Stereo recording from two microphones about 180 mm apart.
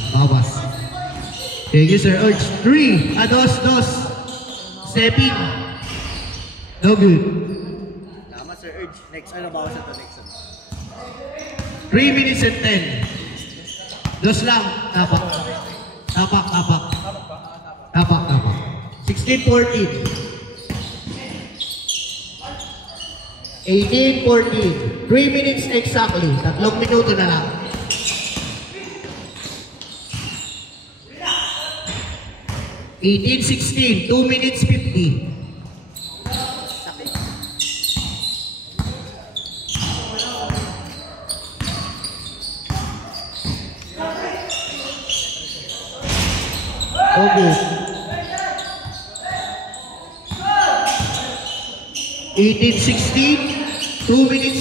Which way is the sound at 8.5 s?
55° left (ahead or behind).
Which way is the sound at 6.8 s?
55° left (ahead or behind).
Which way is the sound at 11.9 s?
60° left (ahead or behind).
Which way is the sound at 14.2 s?
60° left (ahead or behind).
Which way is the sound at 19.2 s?
40° left (ahead or behind).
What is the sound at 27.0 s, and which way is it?
A man's voice, 55° left (ahead or behind).